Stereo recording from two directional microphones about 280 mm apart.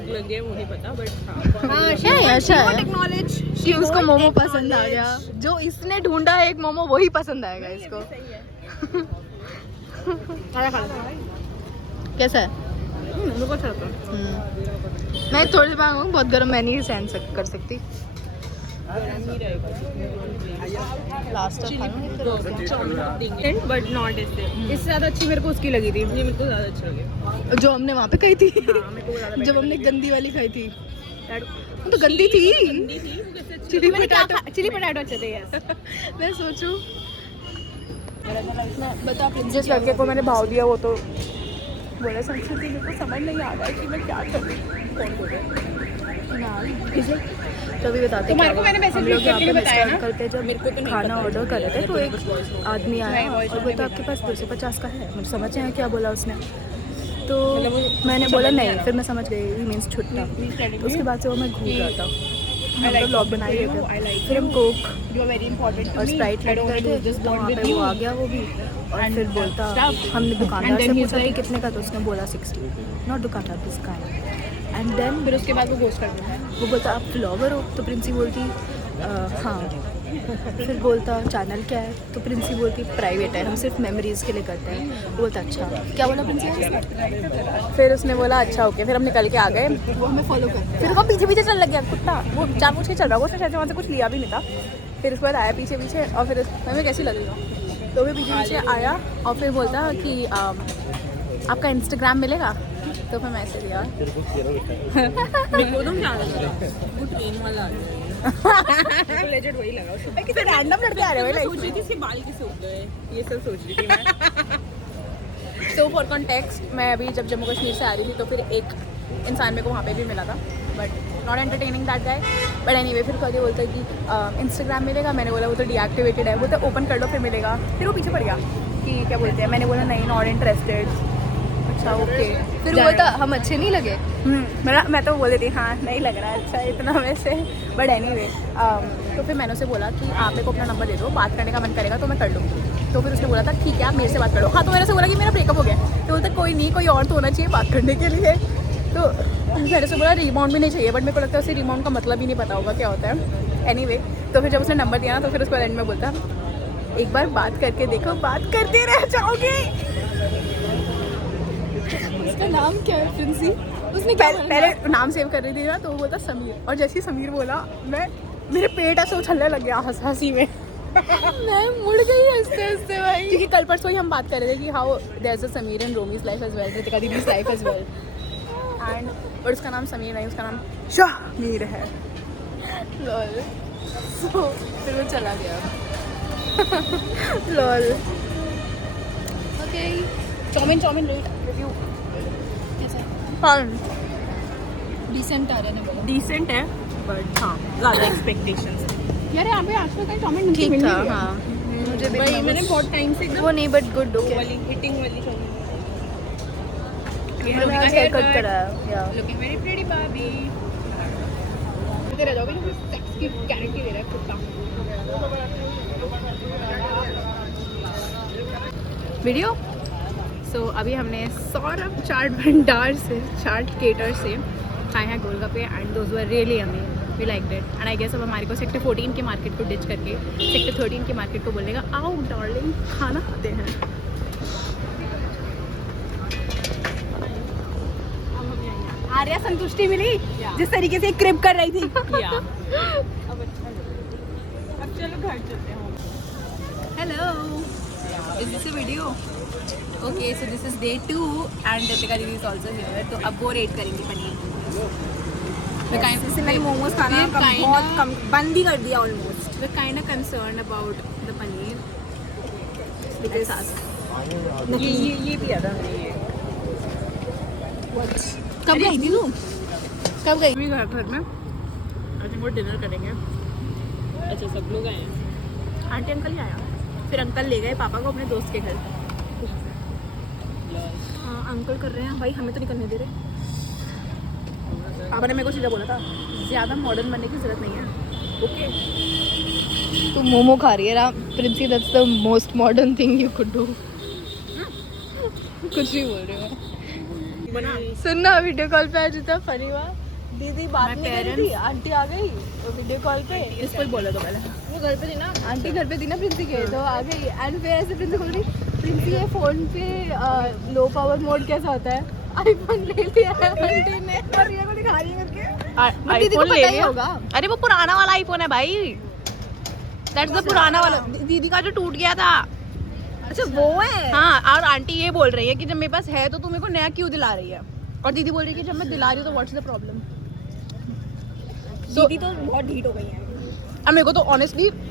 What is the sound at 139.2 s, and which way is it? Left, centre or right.
Speech, centre.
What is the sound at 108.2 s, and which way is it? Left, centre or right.
A woman's voice, centre.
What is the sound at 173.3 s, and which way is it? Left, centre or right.
A woman's voice, left.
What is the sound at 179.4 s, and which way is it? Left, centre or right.
Speech, centre.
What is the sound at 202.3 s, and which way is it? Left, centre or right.
Speech, left.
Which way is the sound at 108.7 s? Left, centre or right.
Left.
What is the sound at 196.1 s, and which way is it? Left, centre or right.
Speech, centre.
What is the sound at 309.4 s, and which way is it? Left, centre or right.
Speech, centre.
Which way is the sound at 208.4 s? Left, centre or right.
Centre.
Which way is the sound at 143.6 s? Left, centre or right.
Centre.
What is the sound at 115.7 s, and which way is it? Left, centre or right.
A woman's voice, left.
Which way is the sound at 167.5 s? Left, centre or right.
Centre.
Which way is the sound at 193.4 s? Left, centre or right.
Centre.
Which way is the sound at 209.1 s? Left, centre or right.
Left.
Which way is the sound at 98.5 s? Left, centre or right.
Centre.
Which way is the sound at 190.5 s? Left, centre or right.
Left.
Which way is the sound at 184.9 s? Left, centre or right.
Centre.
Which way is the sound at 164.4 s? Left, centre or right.
Centre.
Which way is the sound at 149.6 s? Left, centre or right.
Centre.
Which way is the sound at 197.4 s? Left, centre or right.
Centre.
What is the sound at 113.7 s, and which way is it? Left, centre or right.
Speech, left.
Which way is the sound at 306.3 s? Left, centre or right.
Left.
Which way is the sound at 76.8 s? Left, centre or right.
Centre.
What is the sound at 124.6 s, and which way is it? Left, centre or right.
Speech, centre.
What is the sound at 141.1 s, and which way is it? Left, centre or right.
Speech, centre.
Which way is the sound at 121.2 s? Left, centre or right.
Centre.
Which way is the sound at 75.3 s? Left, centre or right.
Left.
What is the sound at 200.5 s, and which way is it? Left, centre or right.
A woman's voice, centre.